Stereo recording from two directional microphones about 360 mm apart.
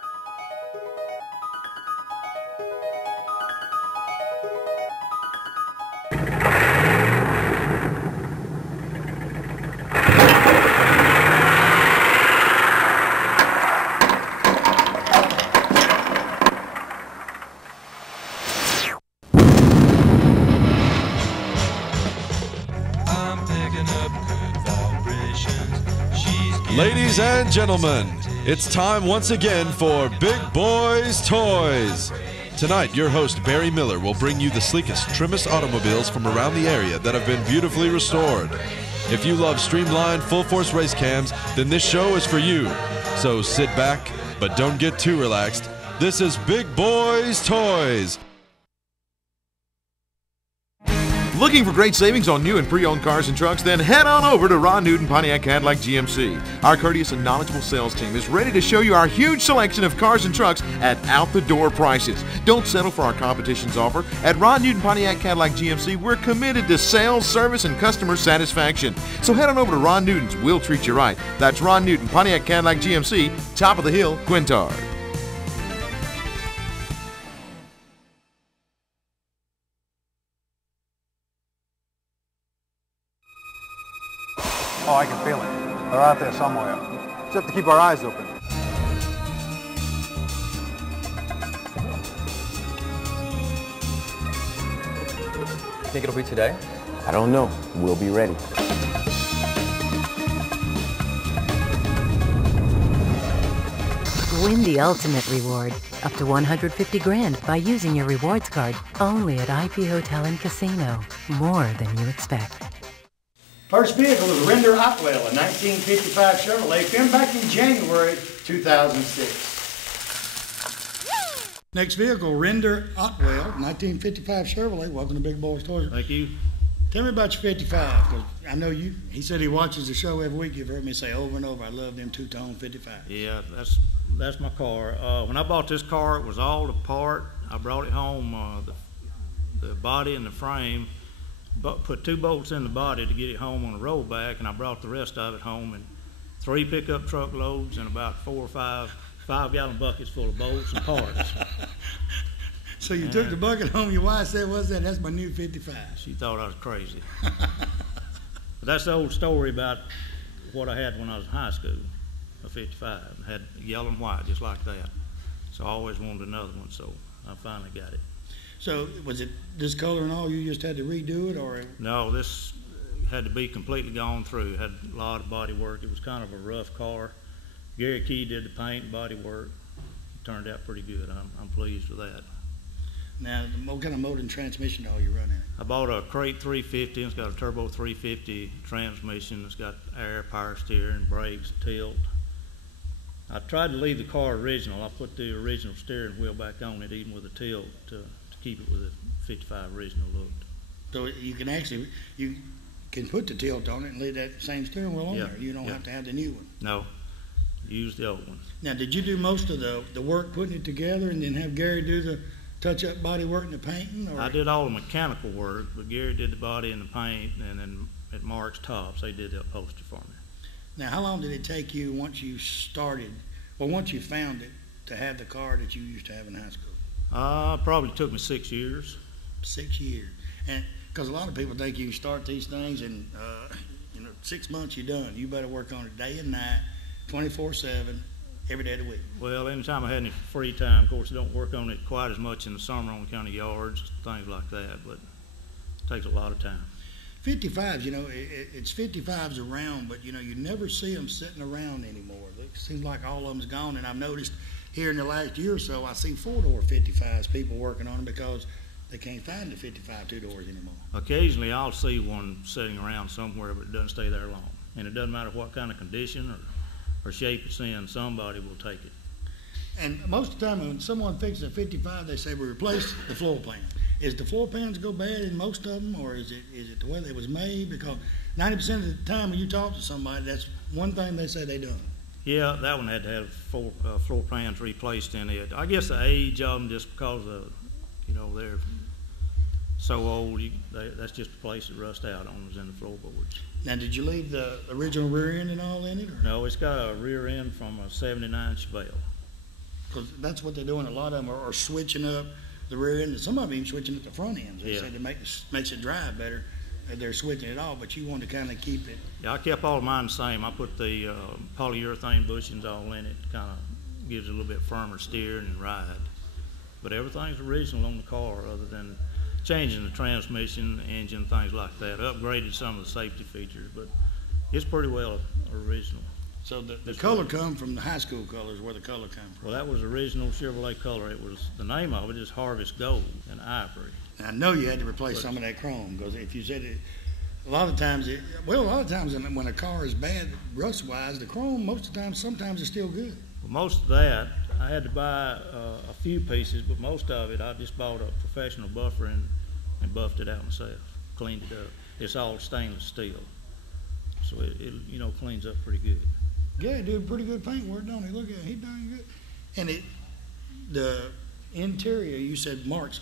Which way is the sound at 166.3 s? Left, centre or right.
Left.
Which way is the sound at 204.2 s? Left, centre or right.
Right.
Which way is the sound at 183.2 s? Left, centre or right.
Right.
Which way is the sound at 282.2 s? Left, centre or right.
Left.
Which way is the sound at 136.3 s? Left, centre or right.
Left.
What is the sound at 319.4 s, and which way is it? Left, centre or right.
Speech, left.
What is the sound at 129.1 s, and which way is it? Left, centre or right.
A man's voice, right.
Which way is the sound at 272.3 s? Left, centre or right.
Right.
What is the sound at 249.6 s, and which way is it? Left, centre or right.
A man's voice, right.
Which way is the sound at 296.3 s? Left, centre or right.
Left.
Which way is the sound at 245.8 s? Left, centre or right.
Left.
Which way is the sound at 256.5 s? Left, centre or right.
Right.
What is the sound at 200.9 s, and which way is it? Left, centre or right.
A man's voice, right.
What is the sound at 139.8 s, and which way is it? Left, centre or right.
A man's voice, left.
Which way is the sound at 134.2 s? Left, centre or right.
Left.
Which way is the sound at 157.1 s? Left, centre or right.
Right.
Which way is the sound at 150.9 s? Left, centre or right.
Right.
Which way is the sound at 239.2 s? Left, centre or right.
Left.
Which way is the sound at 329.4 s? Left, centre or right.
Left.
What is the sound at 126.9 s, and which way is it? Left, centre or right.
A man's voice, right.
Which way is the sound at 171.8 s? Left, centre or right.
Left.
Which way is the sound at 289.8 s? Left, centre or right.
Left.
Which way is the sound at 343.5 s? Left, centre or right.
Left.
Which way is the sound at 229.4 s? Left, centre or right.
Right.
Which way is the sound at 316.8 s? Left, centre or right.
Left.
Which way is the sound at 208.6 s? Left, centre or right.
Right.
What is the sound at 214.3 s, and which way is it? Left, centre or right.
Speech, left.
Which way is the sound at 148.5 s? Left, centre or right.
Left.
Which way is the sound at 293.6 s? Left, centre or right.
Right.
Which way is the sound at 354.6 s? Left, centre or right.
Left.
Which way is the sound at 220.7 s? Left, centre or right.
Right.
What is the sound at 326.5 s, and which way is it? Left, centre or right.
A man's voice, right.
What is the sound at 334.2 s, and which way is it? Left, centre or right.
A man's voice, right.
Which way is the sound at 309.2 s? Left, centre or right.
Left.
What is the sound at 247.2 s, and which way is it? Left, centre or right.
A man's voice, right.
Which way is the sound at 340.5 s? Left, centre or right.
Right.